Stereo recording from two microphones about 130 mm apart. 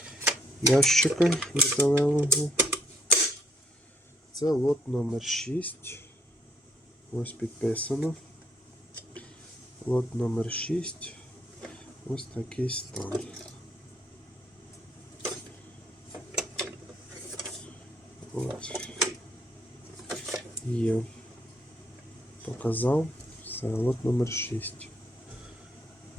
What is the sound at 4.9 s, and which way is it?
Speech, centre (ahead or behind).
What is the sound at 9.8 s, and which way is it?
Speech, 10° left (ahead or behind).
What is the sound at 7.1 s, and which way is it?
Speech, 10° left (ahead or behind).